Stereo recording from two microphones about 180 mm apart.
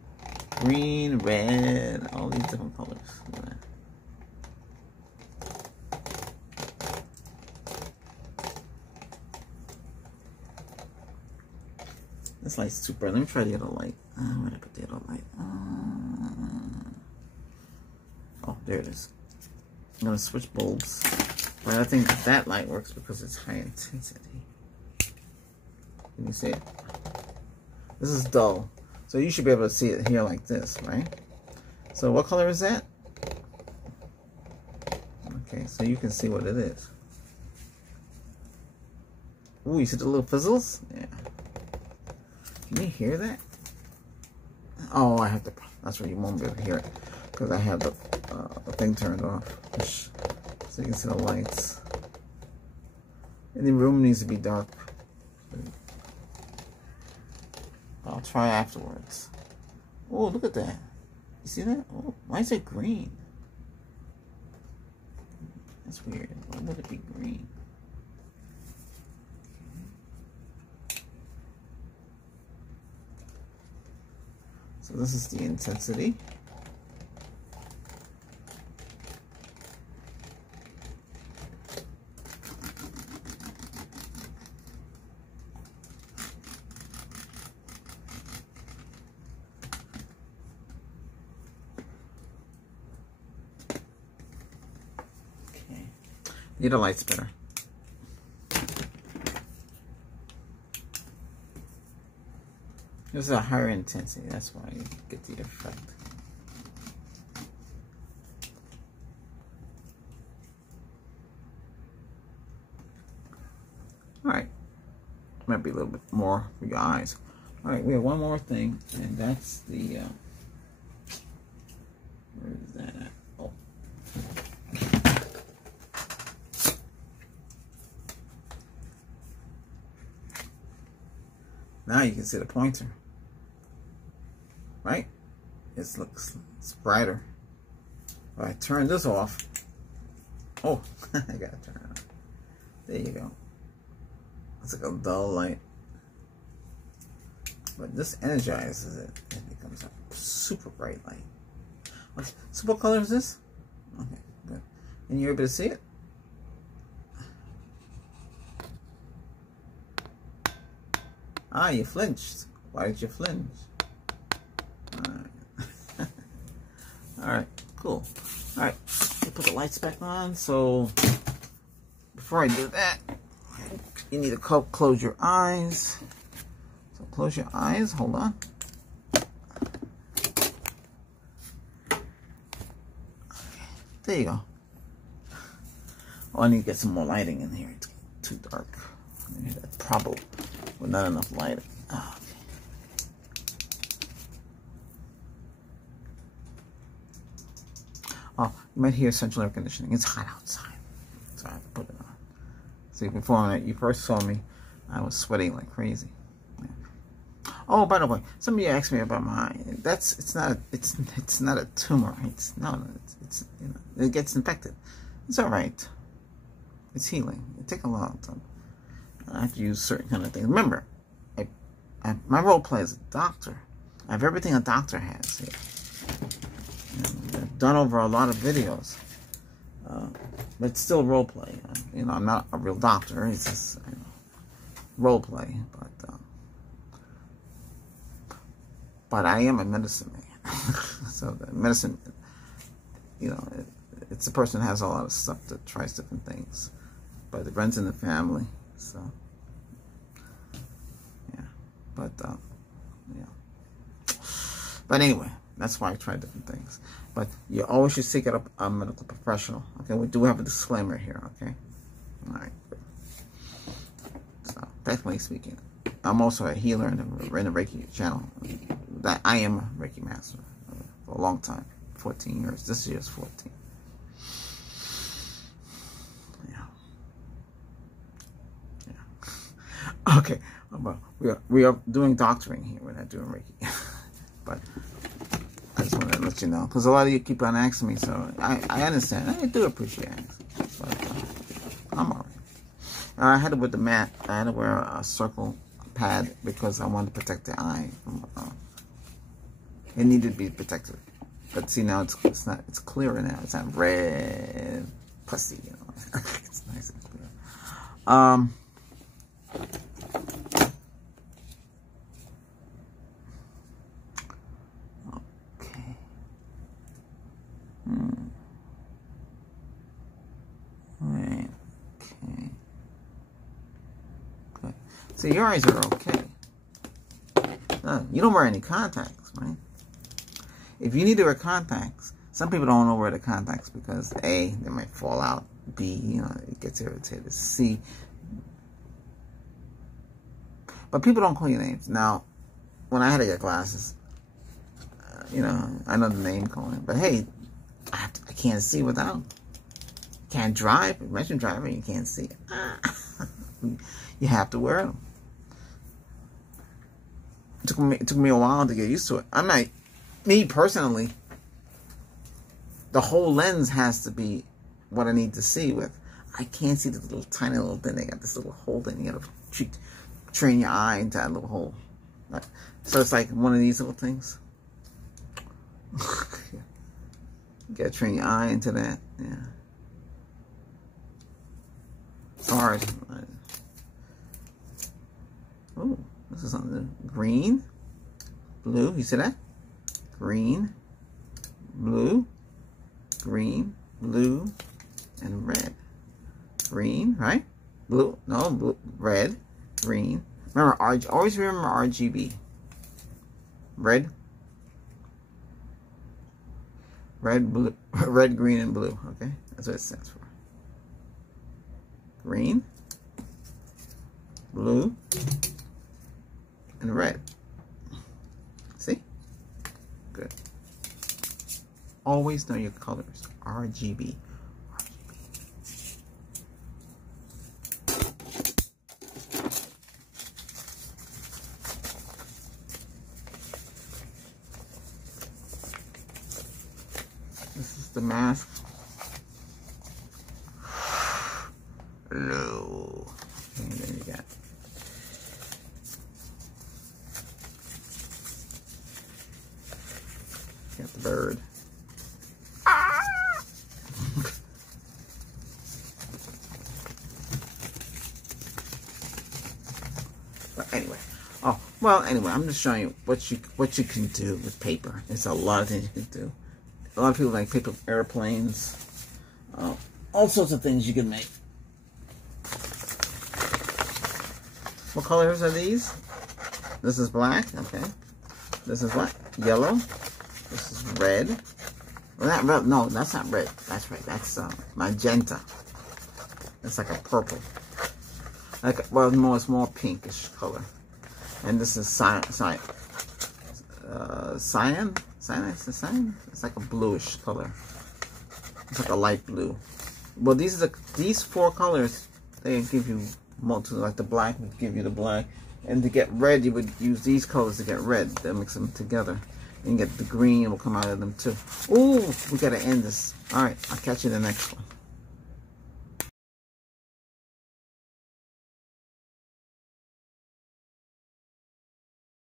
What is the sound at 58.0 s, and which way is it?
Speech, 5° left (ahead or behind).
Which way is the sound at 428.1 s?
30° left (ahead or behind).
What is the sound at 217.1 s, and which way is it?
Speech, 5° right (ahead or behind).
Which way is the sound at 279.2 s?
5° right (ahead or behind).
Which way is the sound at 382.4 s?
10° right (ahead or behind).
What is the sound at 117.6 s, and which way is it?
Speech, 25° left (ahead or behind).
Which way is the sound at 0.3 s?
15° right (ahead or behind).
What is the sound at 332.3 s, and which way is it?
Speech, 10° right (ahead or behind).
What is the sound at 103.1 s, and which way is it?
Speech, 10° left (ahead or behind).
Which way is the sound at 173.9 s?
10° left (ahead or behind).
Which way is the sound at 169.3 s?
15° left (ahead or behind).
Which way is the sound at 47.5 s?
10° left (ahead or behind).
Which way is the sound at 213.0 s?
25° right (ahead or behind).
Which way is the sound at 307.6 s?
15° right (ahead or behind).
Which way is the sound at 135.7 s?
20° left (ahead or behind).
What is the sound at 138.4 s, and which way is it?
Speech, 20° left (ahead or behind).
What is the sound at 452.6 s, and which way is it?
Dog, 5° right (ahead or behind).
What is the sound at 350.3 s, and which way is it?
Speech, 10° right (ahead or behind).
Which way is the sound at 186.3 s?
10° left (ahead or behind).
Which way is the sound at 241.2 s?
5° right (ahead or behind).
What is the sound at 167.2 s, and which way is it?
Speech, 10° left (ahead or behind).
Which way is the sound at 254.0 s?
5° right (ahead or behind).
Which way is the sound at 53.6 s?
10° left (ahead or behind).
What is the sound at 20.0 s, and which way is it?
Speech, 15° left (ahead or behind).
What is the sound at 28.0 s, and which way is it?
Speech, 15° left (ahead or behind).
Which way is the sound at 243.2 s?
Centre (ahead or behind).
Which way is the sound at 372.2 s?
Centre (ahead or behind).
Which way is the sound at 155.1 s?
15° left (ahead or behind).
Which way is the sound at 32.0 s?
15° left (ahead or behind).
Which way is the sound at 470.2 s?
35° left (ahead or behind).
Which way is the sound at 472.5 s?
10° right (ahead or behind).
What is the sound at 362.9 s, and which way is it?
Speech, 5° right (ahead or behind).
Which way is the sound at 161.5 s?
20° left (ahead or behind).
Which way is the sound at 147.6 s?
15° left (ahead or behind).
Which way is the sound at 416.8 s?
5° right (ahead or behind).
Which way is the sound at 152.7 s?
20° left (ahead or behind).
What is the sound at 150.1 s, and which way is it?
Speech, 20° left (ahead or behind).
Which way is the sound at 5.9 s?
15° right (ahead or behind).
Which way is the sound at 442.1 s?
5° right (ahead or behind).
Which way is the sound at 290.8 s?
5° right (ahead or behind).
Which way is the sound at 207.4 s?
5° right (ahead or behind).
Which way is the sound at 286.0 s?
Centre (ahead or behind).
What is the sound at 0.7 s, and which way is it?
Speech, 5° left (ahead or behind).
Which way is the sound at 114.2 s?
10° left (ahead or behind).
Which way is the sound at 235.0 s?
10° right (ahead or behind).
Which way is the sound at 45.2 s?
10° left (ahead or behind).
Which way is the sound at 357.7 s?
15° right (ahead or behind).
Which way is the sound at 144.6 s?
20° left (ahead or behind).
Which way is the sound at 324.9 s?
10° right (ahead or behind).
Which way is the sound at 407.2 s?
5° right (ahead or behind).